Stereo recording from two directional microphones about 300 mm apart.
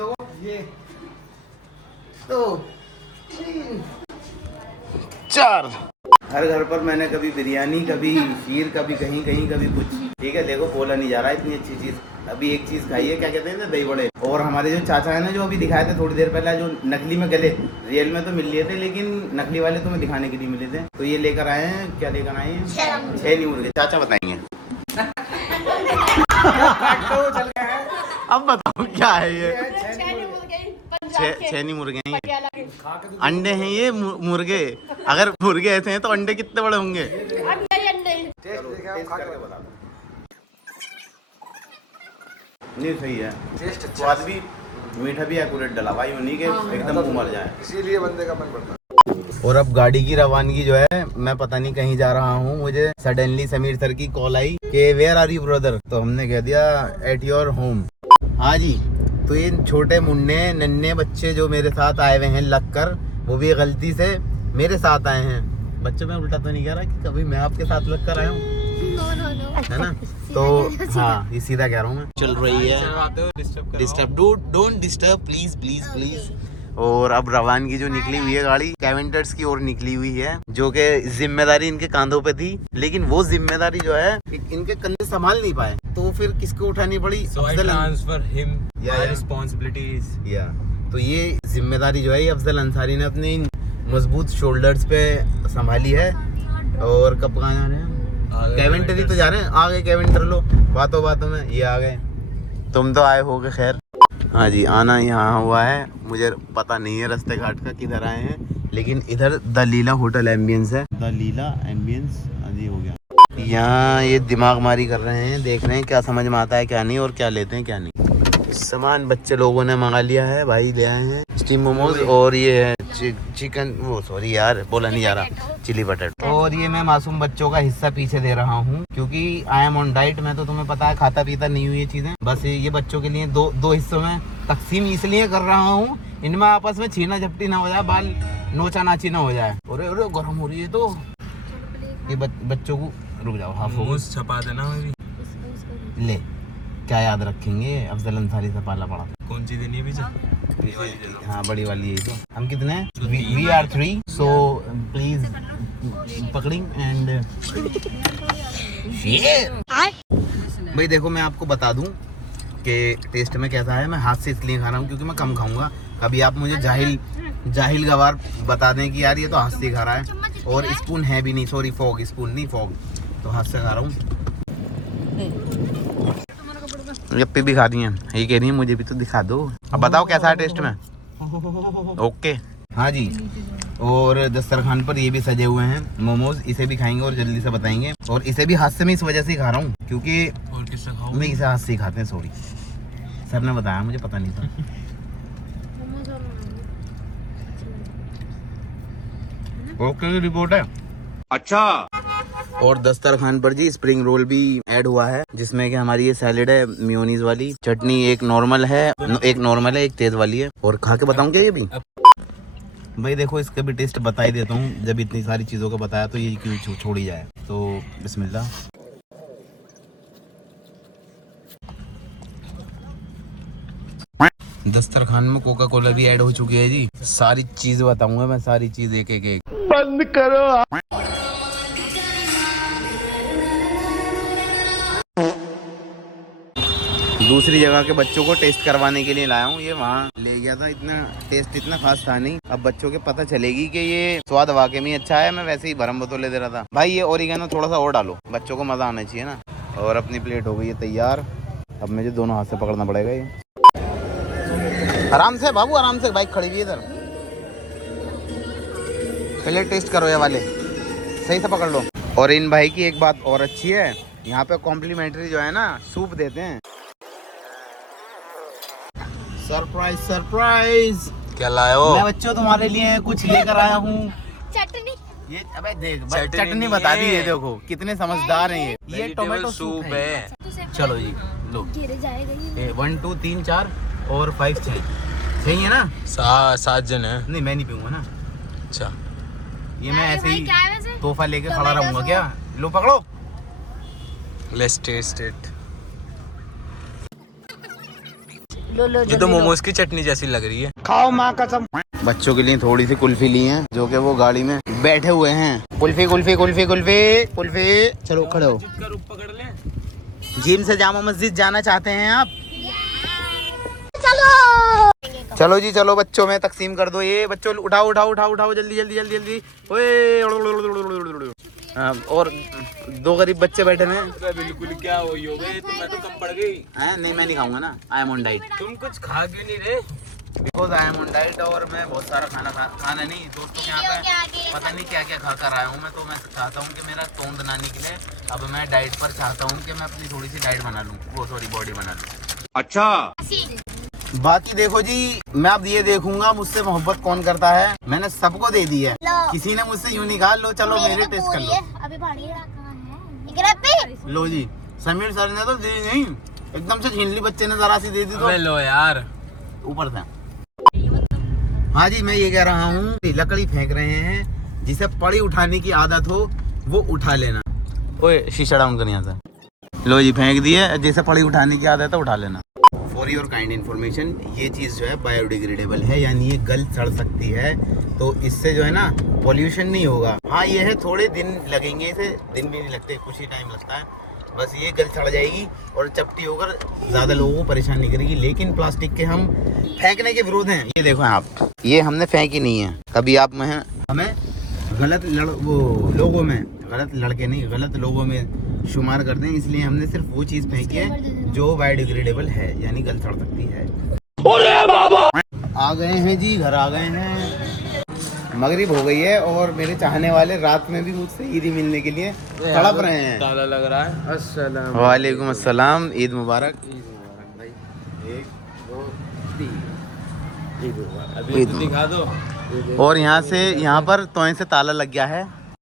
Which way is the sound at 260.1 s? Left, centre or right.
Centre.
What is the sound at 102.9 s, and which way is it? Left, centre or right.
Speech, centre.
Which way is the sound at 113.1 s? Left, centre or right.
Centre.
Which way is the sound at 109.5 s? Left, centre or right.
Centre.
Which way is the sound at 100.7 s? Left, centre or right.
Centre.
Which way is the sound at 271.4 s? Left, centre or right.
Centre.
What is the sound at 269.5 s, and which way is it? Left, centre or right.
Speech, centre.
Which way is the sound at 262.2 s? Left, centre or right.
Centre.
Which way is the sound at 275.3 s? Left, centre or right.
Centre.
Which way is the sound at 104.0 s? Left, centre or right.
Centre.